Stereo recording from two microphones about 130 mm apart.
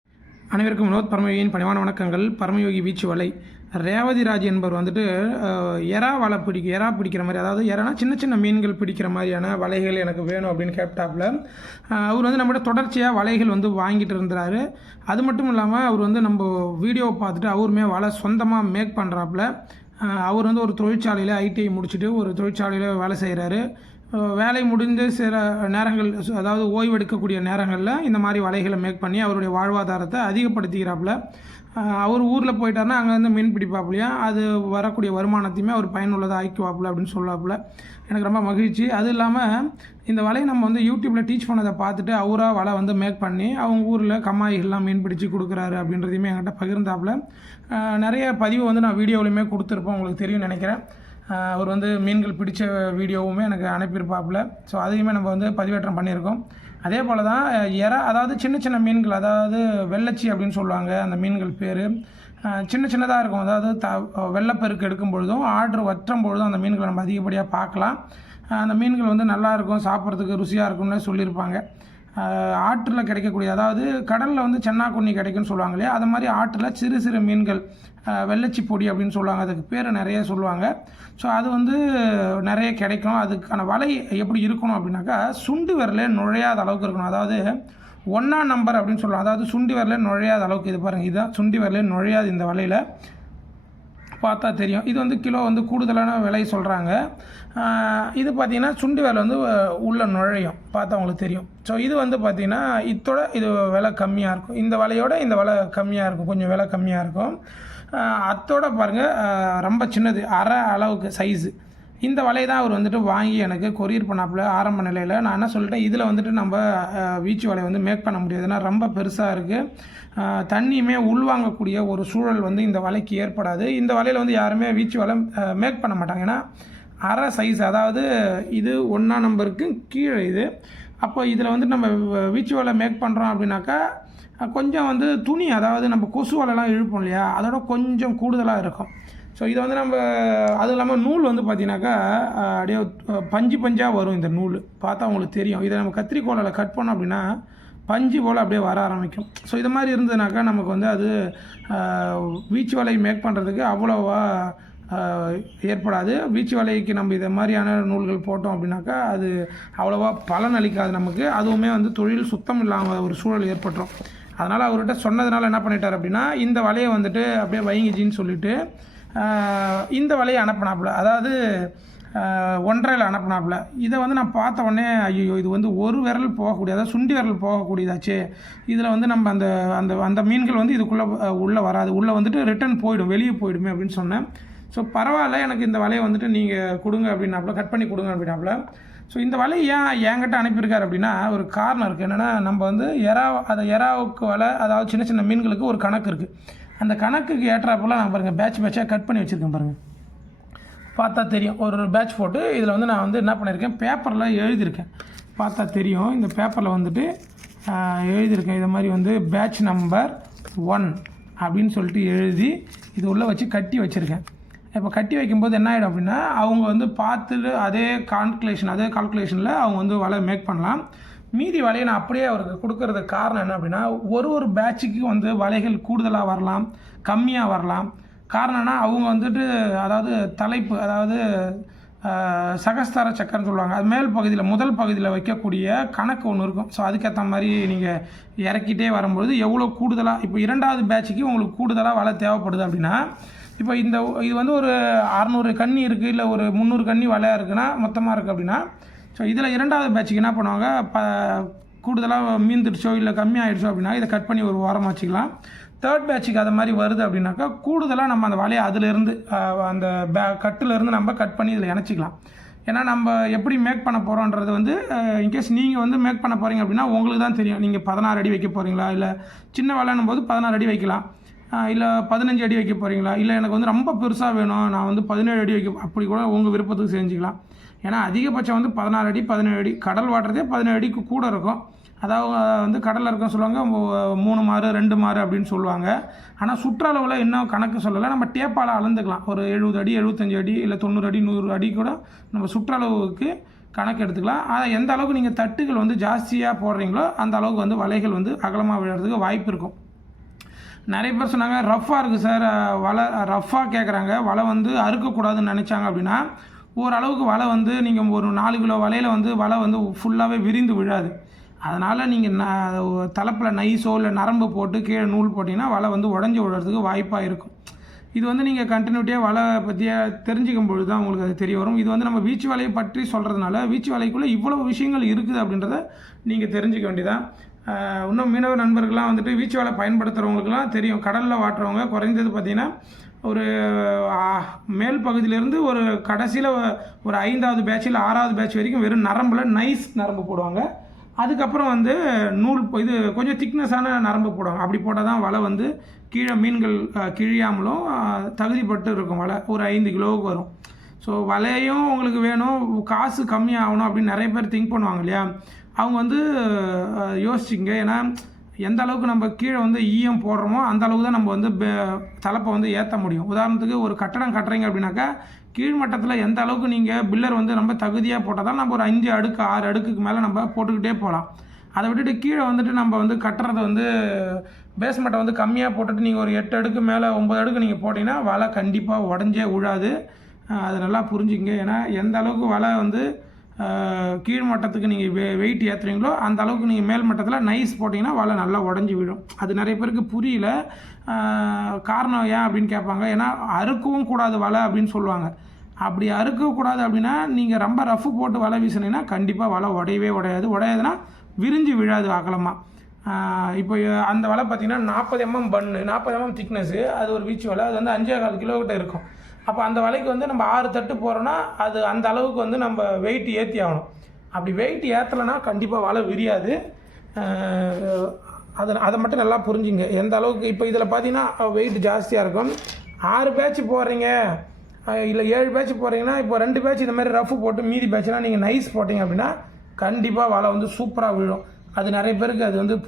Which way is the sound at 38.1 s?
5° left (ahead or behind).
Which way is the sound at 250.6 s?
Centre (ahead or behind).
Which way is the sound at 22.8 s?
Centre (ahead or behind).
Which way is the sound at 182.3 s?
Centre (ahead or behind).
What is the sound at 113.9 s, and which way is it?
Speech, centre (ahead or behind).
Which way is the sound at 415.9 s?
5° right (ahead or behind).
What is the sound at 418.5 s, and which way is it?
A man's voice, 30° right (ahead or behind).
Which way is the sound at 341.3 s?
5° right (ahead or behind).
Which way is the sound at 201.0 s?
15° left (ahead or behind).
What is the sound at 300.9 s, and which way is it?
Speech, 5° right (ahead or behind).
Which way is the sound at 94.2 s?
Centre (ahead or behind).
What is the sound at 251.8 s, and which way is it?
A man's voice, centre (ahead or behind).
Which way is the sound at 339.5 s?
15° right (ahead or behind).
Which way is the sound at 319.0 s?
Centre (ahead or behind).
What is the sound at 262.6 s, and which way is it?
A man's voice, 5° right (ahead or behind).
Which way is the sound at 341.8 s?
Centre (ahead or behind).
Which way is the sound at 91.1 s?
Centre (ahead or behind).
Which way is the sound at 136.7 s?
5° right (ahead or behind).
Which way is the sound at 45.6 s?
Centre (ahead or behind).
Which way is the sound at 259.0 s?
15° right (ahead or behind).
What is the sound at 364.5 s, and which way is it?
A man's voice, centre (ahead or behind).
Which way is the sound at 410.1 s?
Centre (ahead or behind).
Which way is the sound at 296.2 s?
Centre (ahead or behind).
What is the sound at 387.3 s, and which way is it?
Speech, centre (ahead or behind).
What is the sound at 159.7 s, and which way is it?
Speech, 5° right (ahead or behind).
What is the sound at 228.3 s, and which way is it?
A man's voice, 5° right (ahead or behind).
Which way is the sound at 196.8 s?
15° left (ahead or behind).